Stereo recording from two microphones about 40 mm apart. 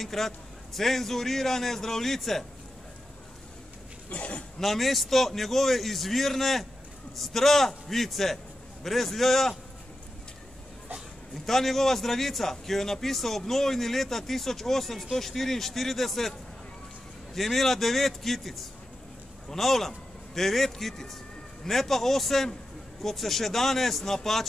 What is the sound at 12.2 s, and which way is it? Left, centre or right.
Speech, centre.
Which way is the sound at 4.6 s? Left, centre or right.
Centre.